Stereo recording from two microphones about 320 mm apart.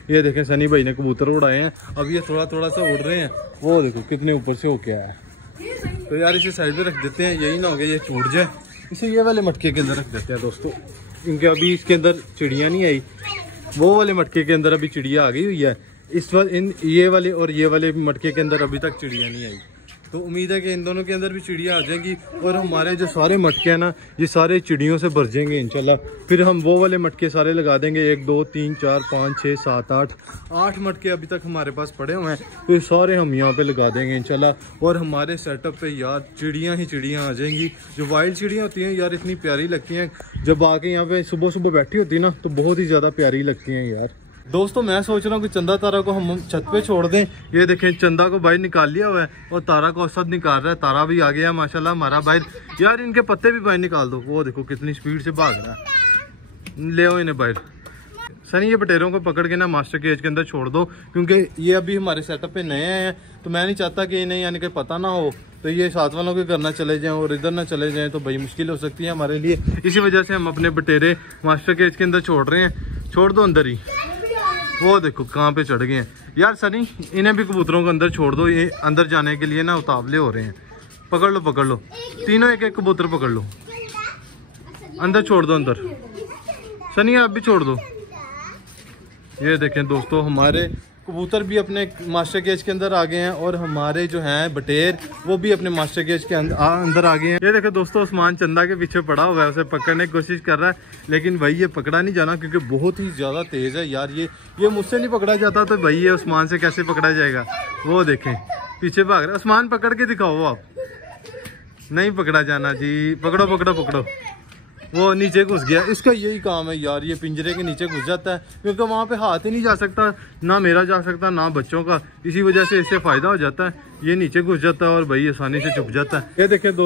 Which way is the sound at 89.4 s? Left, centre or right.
Centre.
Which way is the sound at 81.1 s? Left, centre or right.
Centre.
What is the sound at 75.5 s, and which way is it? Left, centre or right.
Speech, centre.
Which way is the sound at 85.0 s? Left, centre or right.
Centre.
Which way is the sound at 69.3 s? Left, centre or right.
Right.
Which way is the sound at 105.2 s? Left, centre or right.
Centre.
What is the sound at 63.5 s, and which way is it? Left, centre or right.
Speech, centre.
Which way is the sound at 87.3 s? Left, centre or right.
Centre.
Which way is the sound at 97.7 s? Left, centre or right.
Centre.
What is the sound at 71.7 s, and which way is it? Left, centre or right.
Speech, centre.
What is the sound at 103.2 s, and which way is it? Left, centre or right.
A man's voice, centre.